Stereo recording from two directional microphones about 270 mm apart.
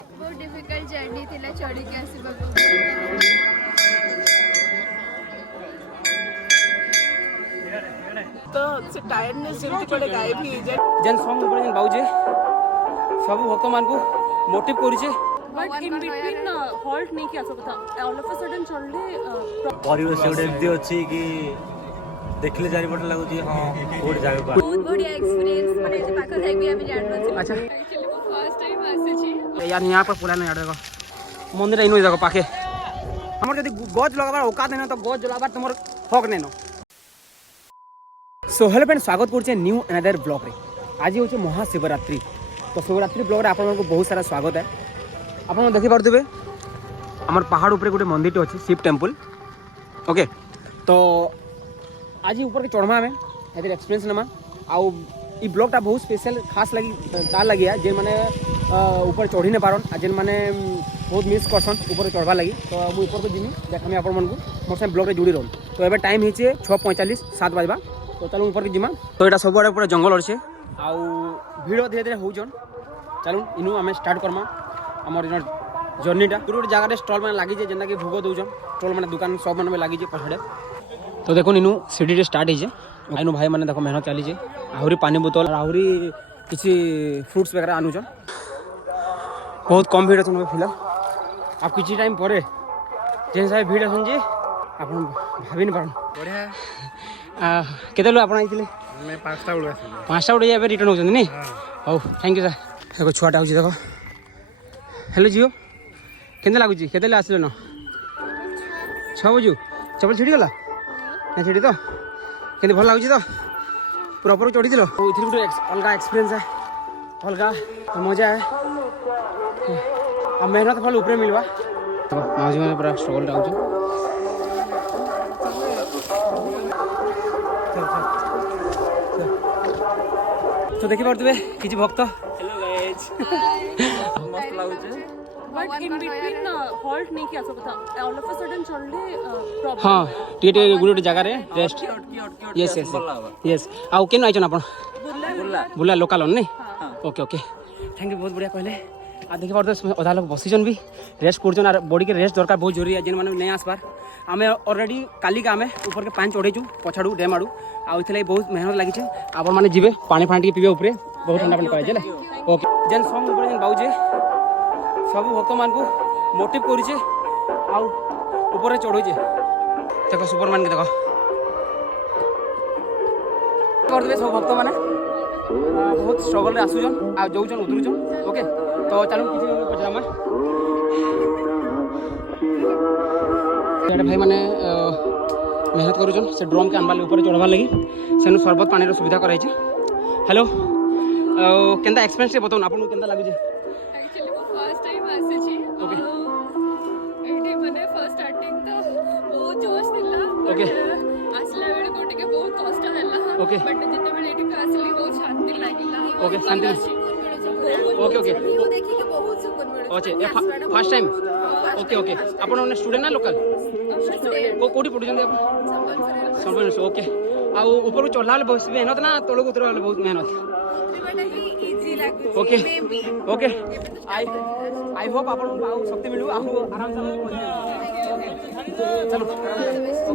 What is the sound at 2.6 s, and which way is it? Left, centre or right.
A woman's voice, centre.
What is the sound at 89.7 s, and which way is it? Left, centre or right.
Speech, centre.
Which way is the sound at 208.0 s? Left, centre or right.
Centre.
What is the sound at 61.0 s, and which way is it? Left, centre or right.
Music, left.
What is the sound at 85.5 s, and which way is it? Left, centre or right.
Speech, centre.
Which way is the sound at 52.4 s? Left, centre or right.
Right.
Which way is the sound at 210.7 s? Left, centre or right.
Centre.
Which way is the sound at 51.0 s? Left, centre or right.
Centre.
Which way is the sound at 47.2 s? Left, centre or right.
Centre.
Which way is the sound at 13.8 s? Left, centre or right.
Centre.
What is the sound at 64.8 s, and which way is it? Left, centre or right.
Speech, right.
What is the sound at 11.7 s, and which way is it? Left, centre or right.
Music, centre.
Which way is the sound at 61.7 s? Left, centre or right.
Left.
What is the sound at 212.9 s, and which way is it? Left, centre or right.
A man's voice, centre.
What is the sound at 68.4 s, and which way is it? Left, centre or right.
Speech, right.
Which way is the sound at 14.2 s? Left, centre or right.
Centre.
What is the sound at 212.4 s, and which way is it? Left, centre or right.
A man's voice, left.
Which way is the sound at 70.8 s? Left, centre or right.
Right.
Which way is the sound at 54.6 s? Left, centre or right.
Centre.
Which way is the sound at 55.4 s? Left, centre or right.
Right.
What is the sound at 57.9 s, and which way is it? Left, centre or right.
Speech, right.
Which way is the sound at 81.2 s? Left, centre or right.
Centre.